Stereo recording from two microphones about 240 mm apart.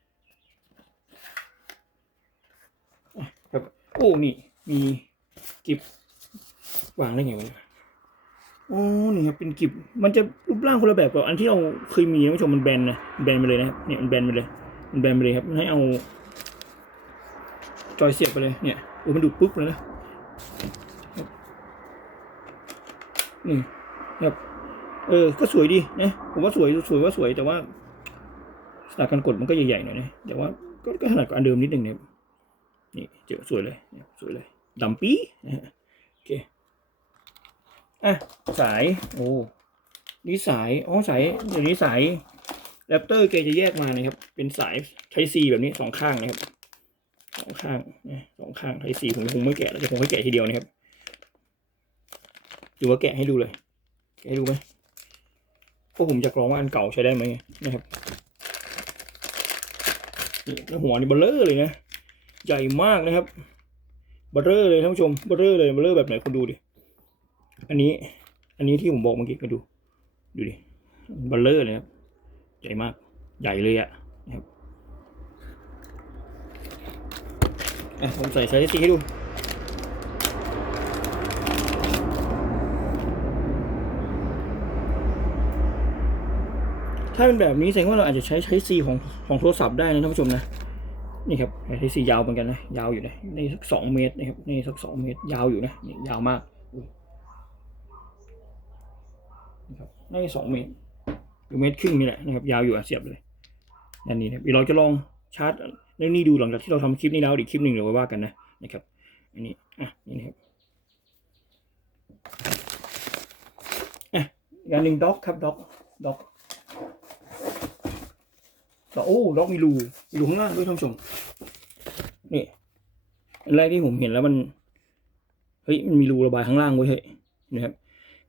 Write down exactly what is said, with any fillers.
แบบโอ้นี่มีกิบวางได้ไงวะอ๋อนี่ครับเป็นกิบมันจะรูปร่างคนละแบบกับอันที่เราเคยมีท่านผู้ชมมันแบนนะแบนไปเลยนะครับเนี่ยมันแบนไปเลยมันแบนไปเลยครับให้เอาจอยเสียบไปเลยเนี่ยโอ้มันดูปุ๊บเลยนะนี่ครับเออก็สวยดีนะผมว่าสวยสวยว่าสวยแต่ว่าสถานการกดมันก็ใหญ่ๆหน่อยนะแต่ว่าก็ก็ขนาดกับอันเดิมนิดนึงเนี่ยนี่เจ๋อสวยเลยสวยเลยดำปี๊นะโอเคอ่ะสายโอ้นี่สายอ๋อสายเดี๋ยวนี้สายแรปเตอร์แกจะแยกมานะครับเป็นสายไทป์ C แบบนี้สองข้างนะครับสองข้างนะสองข้างไทป์ C ผมคงไม่แกะแล้วจะคงไม่แกะทีเดียวนะครับดูว่าแกะให้ดูเลยแกะให้ดูไหมพวกผมจะกรองว่าอันเก่าใช้ได้ไหมนะครับนี่หัวนี่เบลเลอร์เลยนะใหญ่มากนะครับเบลเลอร์เลยท่านผู้ชมเบลเลอร์เลยเบลเลอร์แบบไหนคุณดูดิอันนี้อันนี้ที่ผมบอกเมื่อกี้มาดูดูดิเบลเลอร์เลยครับใหญ่มากใหญ่เลยอะนะครับอ่ะผมใส่สายสีให้ดูถ้าเป็นแบบนี้แสดงว่าเราอาจจะใช้ใช้ซีของของโทรศัพท์ได้นะท่านผู้ชมนะนี่ครับใช้ซียาวเหมือนกันนะยาวอยู่นะนี่สักสองเมตรนะครับนี่สักสองเมตรยาวอยู่นะนี่ยาวมากนะครับนี่สองเมตรหรือเมตรครึ่งนี่แหละนะครับยาวอยู่อ่ะเสียบเลยอันนี้นะเดี๋ยวเราจะลองชาร์จแล้วนี่ดูหลังจากที่เราทำคลิปนี้แล้วอีกคลิปหนึ่งเดี๋ยวไปว่ากันนะนะครับอันนี้อ่ะนี่นะครับอ่ะอีกอันหนึ่งด็อกครับด็อกด็อกแต่โอ้ล็อกมีรูมีรูข้างล่างด้วยท่านผู้ชมนี่อันแรกที่ผมเห็นแล้วมันเฮ้ยมันมีรูระบายข้างล่างไว้เฮ้ยนะครับ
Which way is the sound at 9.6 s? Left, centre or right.
Left.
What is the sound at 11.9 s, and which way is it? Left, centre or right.
Speech, left.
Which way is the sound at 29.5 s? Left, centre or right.
Left.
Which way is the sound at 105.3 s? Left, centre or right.
Left.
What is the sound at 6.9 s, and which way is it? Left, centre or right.
Speech, left.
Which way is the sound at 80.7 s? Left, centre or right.
Centre.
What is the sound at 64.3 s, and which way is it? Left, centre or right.
Speech, left.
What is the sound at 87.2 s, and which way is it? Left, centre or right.
Speech, left.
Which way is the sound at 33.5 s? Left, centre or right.
Left.